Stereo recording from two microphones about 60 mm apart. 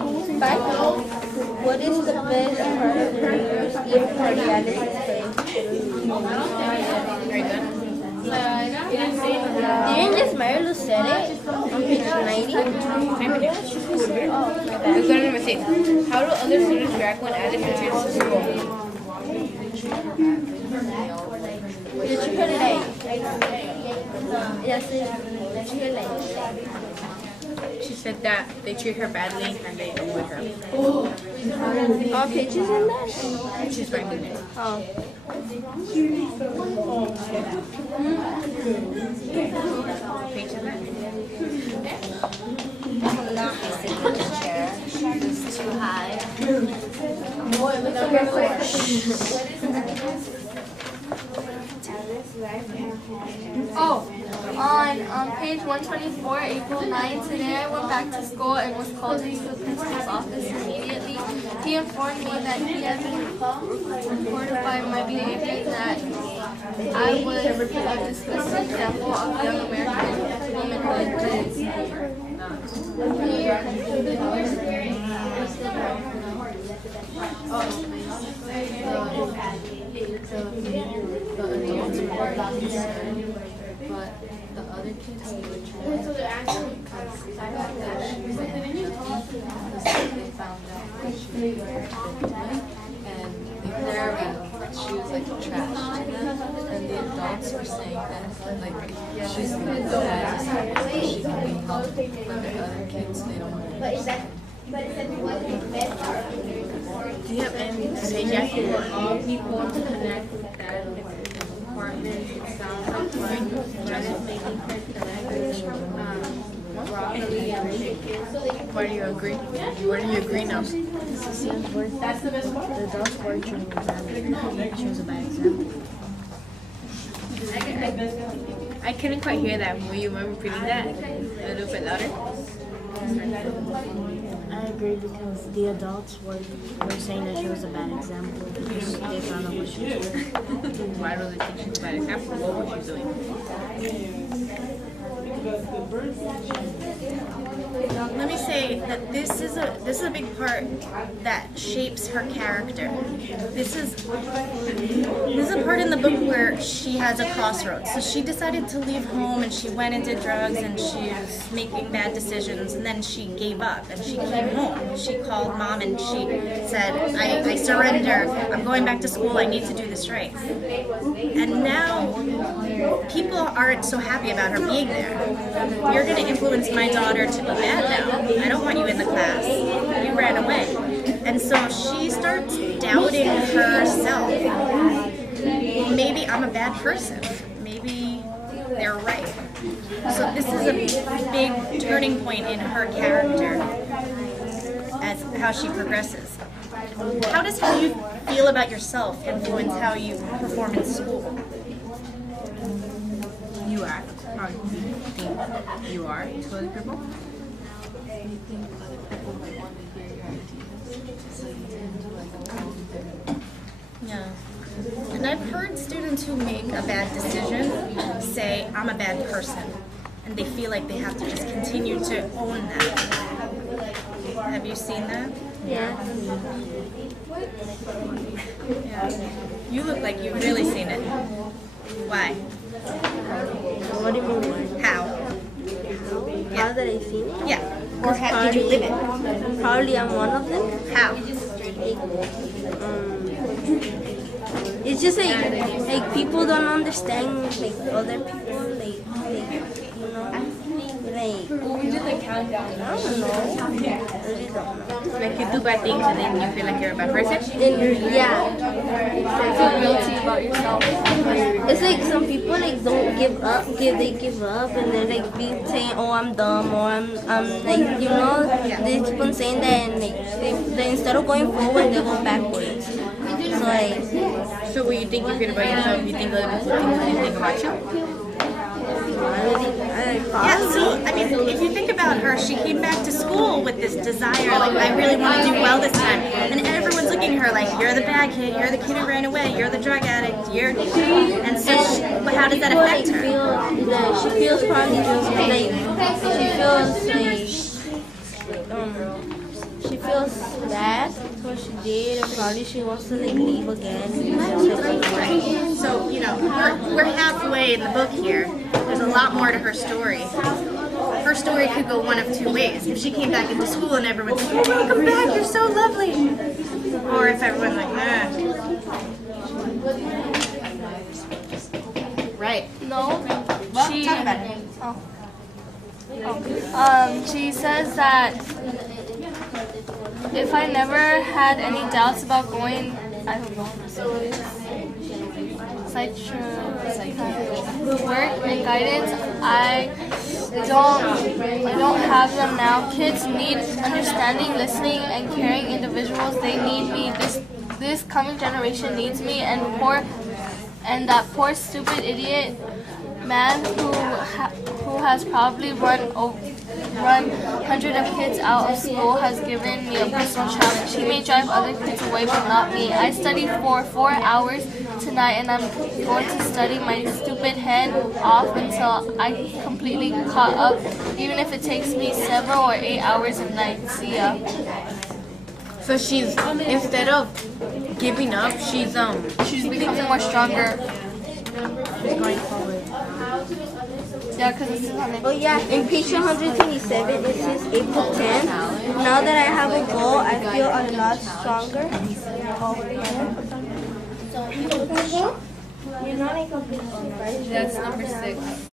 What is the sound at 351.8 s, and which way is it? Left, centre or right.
A woman's voice, centre.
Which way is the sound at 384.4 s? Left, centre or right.
Centre.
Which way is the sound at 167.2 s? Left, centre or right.
Centre.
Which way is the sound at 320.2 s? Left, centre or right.
Centre.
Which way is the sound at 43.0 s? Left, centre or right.
Centre.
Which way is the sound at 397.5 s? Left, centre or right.
Centre.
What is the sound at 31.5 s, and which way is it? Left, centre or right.
A woman's voice, centre.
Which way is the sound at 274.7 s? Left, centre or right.
Centre.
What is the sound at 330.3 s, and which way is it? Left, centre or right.
A woman's voice, centre.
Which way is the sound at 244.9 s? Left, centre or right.
Centre.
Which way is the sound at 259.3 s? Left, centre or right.
Centre.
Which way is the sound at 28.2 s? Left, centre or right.
Centre.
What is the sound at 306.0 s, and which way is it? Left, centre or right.
Chatter, centre.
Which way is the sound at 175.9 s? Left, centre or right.
Centre.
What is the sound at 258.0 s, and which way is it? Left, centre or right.
Chatter, centre.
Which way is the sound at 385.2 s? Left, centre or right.
Centre.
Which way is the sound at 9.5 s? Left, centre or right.
Centre.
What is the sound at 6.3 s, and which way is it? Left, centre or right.
Speech, centre.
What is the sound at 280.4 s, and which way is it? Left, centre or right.
Music, centre.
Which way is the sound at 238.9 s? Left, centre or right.
Centre.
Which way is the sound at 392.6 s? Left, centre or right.
Centre.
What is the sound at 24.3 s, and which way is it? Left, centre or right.
Chatter, centre.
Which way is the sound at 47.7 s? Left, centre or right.
Centre.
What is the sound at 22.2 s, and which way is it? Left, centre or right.
Speech, centre.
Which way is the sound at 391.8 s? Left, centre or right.
Centre.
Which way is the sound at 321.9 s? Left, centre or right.
Centre.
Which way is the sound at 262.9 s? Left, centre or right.
Centre.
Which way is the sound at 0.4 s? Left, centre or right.
Centre.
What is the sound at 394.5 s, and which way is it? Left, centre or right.
A child's voice, centre.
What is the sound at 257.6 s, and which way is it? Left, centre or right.
A woman's voice, centre.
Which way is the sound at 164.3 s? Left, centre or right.
Centre.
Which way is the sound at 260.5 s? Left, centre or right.
Centre.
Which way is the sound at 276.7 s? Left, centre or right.
Centre.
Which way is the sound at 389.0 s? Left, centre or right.
Centre.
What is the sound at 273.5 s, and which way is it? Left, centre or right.
A woman's voice, centre.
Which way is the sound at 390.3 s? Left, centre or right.
Centre.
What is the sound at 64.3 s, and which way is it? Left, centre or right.
A woman's voice, centre.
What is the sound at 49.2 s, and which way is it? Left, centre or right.
A woman's voice, centre.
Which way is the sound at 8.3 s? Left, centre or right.
Centre.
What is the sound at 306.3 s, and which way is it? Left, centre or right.
Chatter, centre.